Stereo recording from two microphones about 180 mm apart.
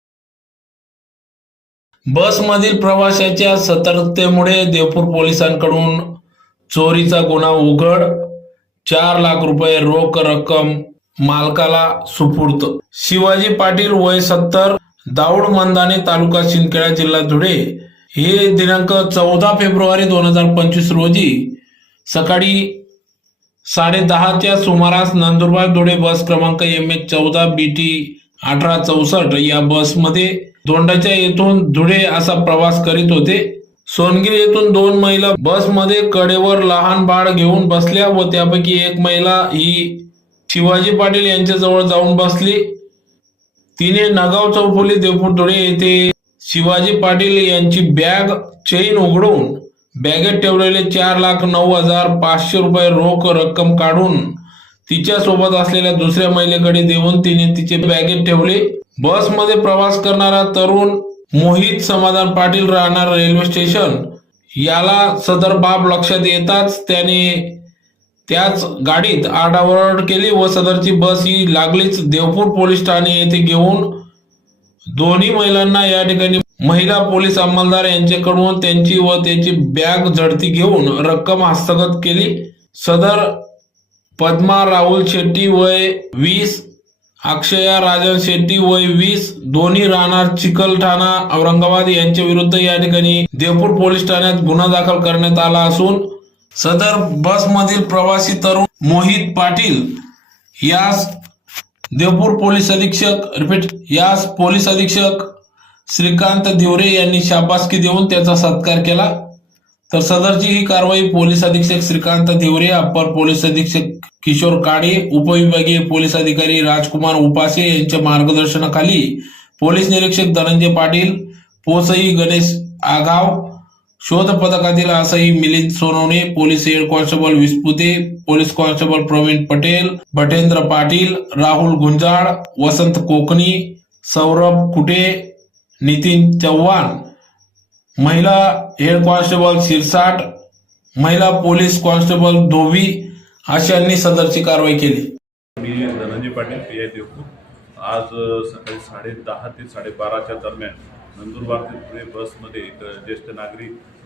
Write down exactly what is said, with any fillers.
बसमधील प्रवाशांच्या सतर्कतेमुळे देवपूर पोलिसांकडून चोरीचा गुन्हा उघड, चार लाख रुपये रोख रक्कम मालकाला सुपूर्द. शिवाजी पाटील वय सत्तर, दाऊड मंदाने, तालुका शिंदखेडा, जिल्हा धुळे. हे दिनांक चौदा फेब्रुवारी दोन हजार पंचवीस रोजी सकाळी साडे दहाच्या सुमारास नंदुरबार धुळे बस क्रमांक एम एच चौदा बी टी अठरा चौसष्ट या बसमध्ये दोंडाच्या येथून धुळे असा प्रवास करीत होते. सोनगिरी येथून दोन महिला बसमध्ये कडेवर लहान बाळ घेऊन बसल्या व त्यापैकी एक महिला ही शिवाजी पाटील यांच्या जवळ जाऊन बसली. तिने नगाव चौफुली देवपूर धुळे येथे शिवाजी पाटील यांची बॅग चेन उघडून बॅगेत ठेवलेले चार लाख नऊ हजार पाचशे रुपये रोख रक्कम काढून तिच्या सोबत असलेल्या दुसऱ्या महिलेकडे देऊन तिने तिचे बॅगेत ठेवले. बसमध्ये प्रवास करणारा तरुण मोहित समाधान पाटील राहणार रेल्वे स्टेशन याला सदर बाब लक्षात येताच त्याने त्याच गाडीत आरडाओरड केली व सदरची बस ही लागलीच देवपूर पोलीस ठाणे येथे घेऊन दोन्ही महिलांना या ठिकाणी महिला पोलीस अंमलदार यांच्याकडून त्यांची व त्याची बॅग झडती घेऊन रक्कम हस्तगत केली. सदर पद्मा राहुल शेट्टी वय वीस, अक्षया राजन शेट्टी वय वीस, दोन्ही राहणार चिकलठाणा औरंगाबाद यांच्या विरुद्ध या ठिकाणी देवपूर पोलीस ठाण्यात गुन्हा दाखल करण्यात आला असून सदर बसमधील प्रवासी तरुण मोहित पाटील यास देवपूर पोलीस अधीक्षक रिपीट यास पोलीस अधीक्षक श्रीकांत दिवरे यांनी शाबासकी देऊन त्याचा सत्कार केला. तर सदरची ही कारवाई पोलीस अधीक्षक श्रीकांत दिवरे, अप्पर पोलीस अधीक्षक किशोर काळे, उपविभागीय पोलीस अधिकारी राजकुमार उपासे यांच्या मार्गदर्शनाखाली पोलीस निरीक्षक धनंजय पाटील, पोसई गणेश आगाव, शोध पथकातील आसाई Milind Sonawane, police head constable Vispute, police constable Pravin Patel, भटेंद्र Patil, Rahul Gunjal, वसंत कोकणी, सौरभ कुटे, नितीन चव्हाण, महिला हेड कॉन्स्टेबल शिरसाट, महिला पोलीस कॉन्स्टेबल धोबी अशांनी सदरची कारवाई केली. मी धनंजय पाटील पी आय देवपूर. आज सकाळी साडे दहा ते साडेबाराच्या दरम्यान नंदुरबार ते पुणे बसमध्ये एक ज्येष्ठ नागरिक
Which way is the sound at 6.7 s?
Centre (ahead or behind).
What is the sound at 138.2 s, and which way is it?
Speech, 30° left (ahead or behind).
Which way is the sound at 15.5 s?
Centre (ahead or behind).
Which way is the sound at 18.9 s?
20° left (ahead or behind).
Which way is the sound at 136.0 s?
10° left (ahead or behind).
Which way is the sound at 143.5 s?
10° left (ahead or behind).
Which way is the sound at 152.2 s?
5° left (ahead or behind).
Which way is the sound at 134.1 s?
30° left (ahead or behind).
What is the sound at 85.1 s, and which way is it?
A man's voice, 5° left (ahead or behind).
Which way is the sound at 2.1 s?
Centre (ahead or behind).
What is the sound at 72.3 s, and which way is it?
A man's voice, centre (ahead or behind).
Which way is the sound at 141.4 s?
10° left (ahead or behind).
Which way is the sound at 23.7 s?
Centre (ahead or behind).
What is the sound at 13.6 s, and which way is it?
Speech, 15° left (ahead or behind).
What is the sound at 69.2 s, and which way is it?
A man's voice, centre (ahead or behind).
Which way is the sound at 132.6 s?
10° left (ahead or behind).